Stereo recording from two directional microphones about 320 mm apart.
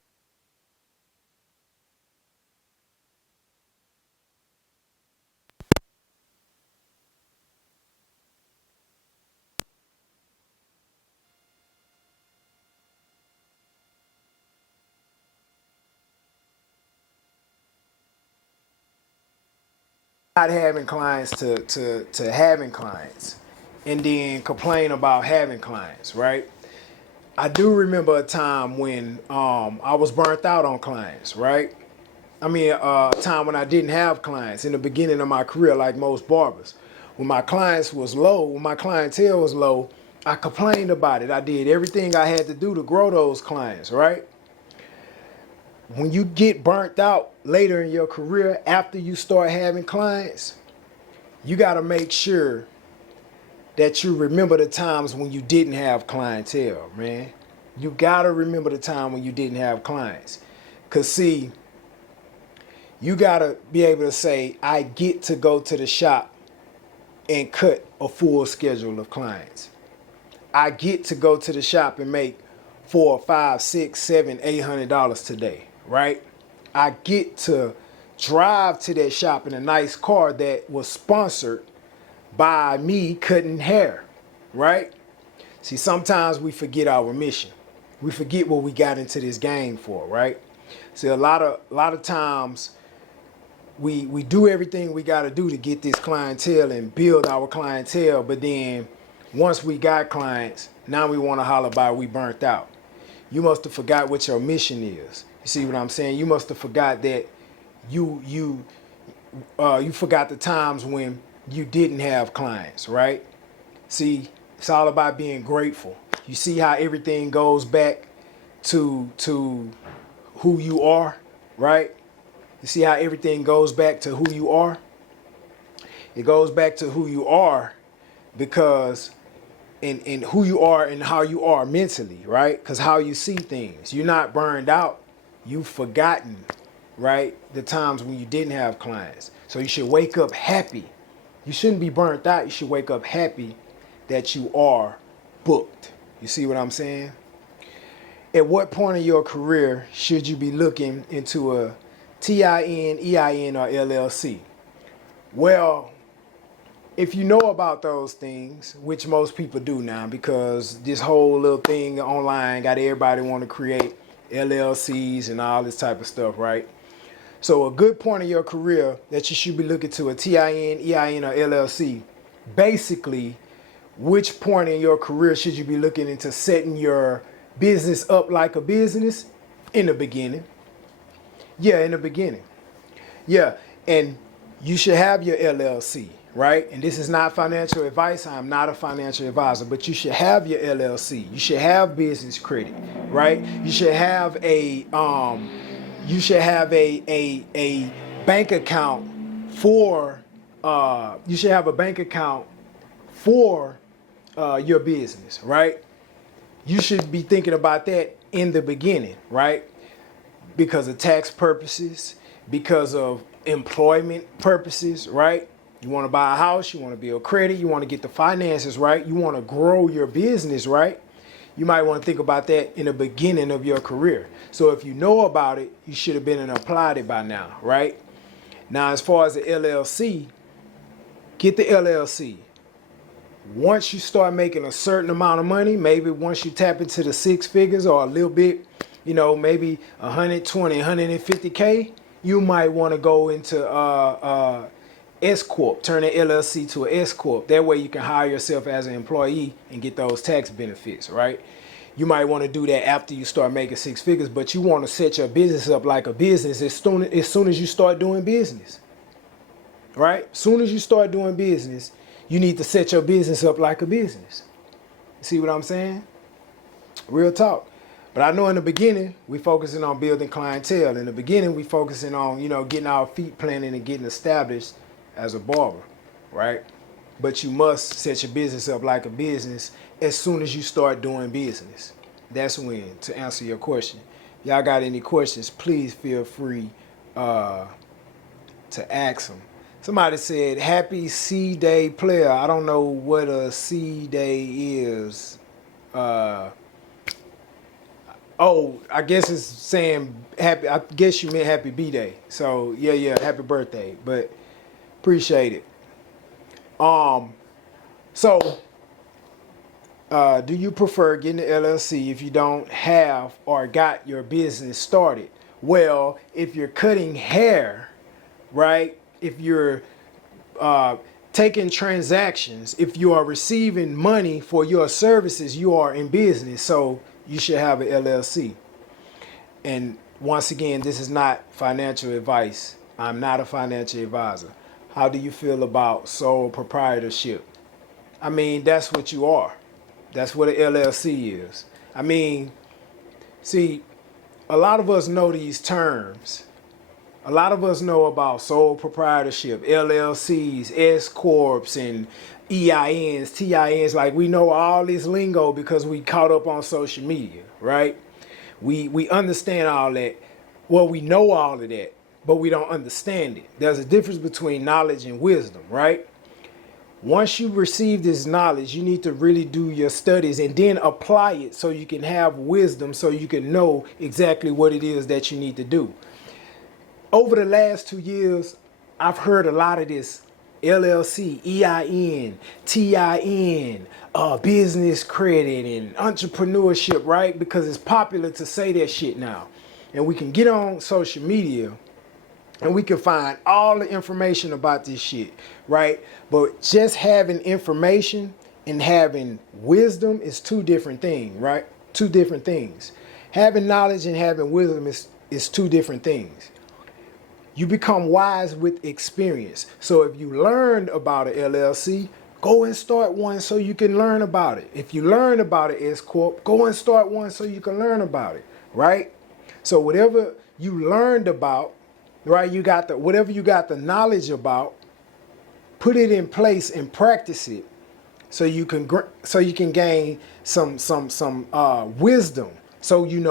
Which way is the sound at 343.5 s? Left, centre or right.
Centre.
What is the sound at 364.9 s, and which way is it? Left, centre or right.
A woman's voice, centre.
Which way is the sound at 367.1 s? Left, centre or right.
Centre.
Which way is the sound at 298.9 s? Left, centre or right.
Centre.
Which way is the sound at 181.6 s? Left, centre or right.
Centre.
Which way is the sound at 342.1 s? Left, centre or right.
Centre.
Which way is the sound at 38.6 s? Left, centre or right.
Centre.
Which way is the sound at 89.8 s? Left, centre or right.
Centre.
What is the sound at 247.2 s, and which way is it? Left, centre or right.
Speech, left.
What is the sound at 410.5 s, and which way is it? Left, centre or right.
Speech, centre.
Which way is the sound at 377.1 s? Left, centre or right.
Centre.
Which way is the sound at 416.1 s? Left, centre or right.
Left.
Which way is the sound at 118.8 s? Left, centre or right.
Left.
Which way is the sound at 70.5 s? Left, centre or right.
Centre.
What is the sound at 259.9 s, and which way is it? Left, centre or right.
A man's voice, centre.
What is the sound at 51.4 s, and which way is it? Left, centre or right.
Speech, centre.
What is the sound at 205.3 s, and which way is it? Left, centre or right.
Speech, centre.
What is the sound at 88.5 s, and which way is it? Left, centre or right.
Speech, centre.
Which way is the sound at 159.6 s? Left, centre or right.
Centre.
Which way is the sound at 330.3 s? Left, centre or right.
Centre.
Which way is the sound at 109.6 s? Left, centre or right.
Centre.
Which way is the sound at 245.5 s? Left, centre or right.
Left.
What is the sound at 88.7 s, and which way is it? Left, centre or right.
Speech, centre.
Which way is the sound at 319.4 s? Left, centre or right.
Centre.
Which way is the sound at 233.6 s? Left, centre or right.
Centre.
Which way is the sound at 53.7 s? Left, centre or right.
Centre.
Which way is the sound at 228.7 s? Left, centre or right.
Centre.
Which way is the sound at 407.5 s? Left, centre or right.
Centre.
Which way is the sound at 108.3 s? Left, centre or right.
Centre.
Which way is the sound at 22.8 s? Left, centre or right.
Centre.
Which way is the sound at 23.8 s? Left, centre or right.
Centre.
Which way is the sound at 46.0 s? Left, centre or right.
Centre.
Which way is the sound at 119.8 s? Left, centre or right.
Centre.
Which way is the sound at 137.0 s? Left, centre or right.
Centre.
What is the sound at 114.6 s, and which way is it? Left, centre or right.
Speech, centre.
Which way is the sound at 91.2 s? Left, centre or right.
Centre.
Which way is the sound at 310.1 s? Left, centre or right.
Centre.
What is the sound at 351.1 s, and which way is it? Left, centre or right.
Speech, left.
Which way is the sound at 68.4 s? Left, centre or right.
Centre.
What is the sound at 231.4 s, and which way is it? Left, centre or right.
Speech, centre.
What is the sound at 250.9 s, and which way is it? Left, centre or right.
A man's voice, centre.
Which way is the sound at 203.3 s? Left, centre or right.
Left.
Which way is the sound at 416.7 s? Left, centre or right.
Centre.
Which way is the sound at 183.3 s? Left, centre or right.
Centre.